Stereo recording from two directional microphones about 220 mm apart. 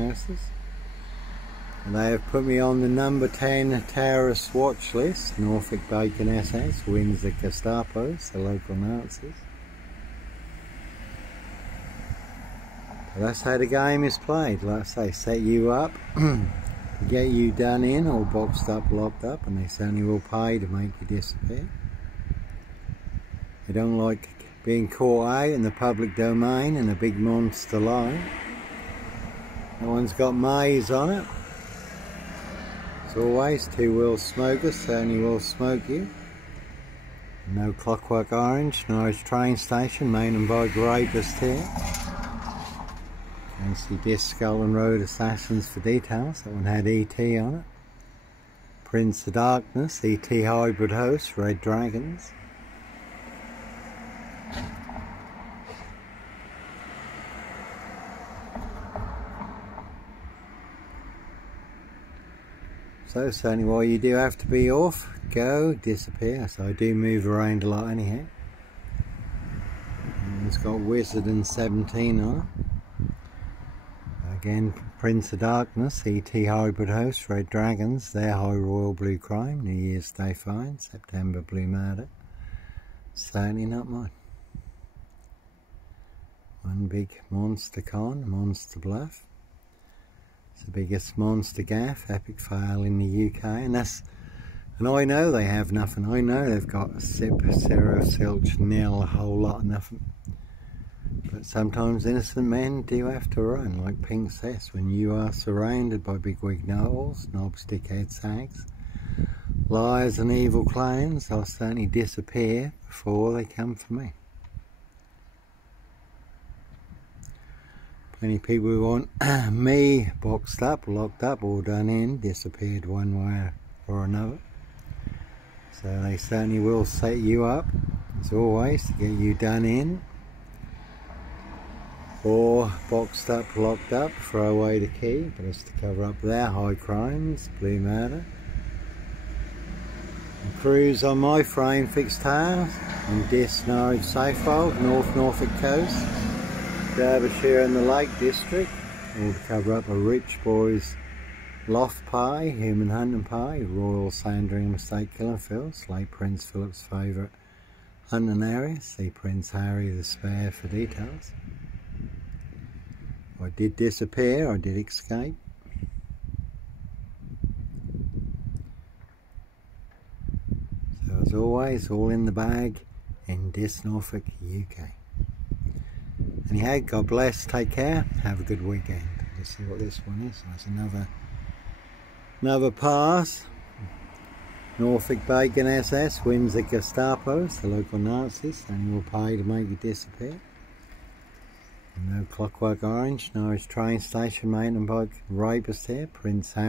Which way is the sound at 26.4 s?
20° right (ahead or behind).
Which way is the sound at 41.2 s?
15° right (ahead or behind).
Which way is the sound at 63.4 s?
15° right (ahead or behind).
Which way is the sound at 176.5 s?
15° right (ahead or behind).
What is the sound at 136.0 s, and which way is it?
Speech, 15° right (ahead or behind).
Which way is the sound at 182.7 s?
15° right (ahead or behind).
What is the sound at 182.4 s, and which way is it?
Speech, 30° right (ahead or behind).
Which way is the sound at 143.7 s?
15° right (ahead or behind).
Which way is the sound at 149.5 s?
10° right (ahead or behind).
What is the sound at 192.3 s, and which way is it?
Speech, 10° right (ahead or behind).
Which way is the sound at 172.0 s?
10° right (ahead or behind).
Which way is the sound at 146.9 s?
10° right (ahead or behind).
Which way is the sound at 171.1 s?
5° right (ahead or behind).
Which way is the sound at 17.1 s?
20° right (ahead or behind).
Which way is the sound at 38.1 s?
15° right (ahead or behind).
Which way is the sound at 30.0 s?
20° right (ahead or behind).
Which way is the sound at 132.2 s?
10° right (ahead or behind).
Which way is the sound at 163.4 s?
10° right (ahead or behind).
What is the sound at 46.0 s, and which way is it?
Speech, 5° right (ahead or behind).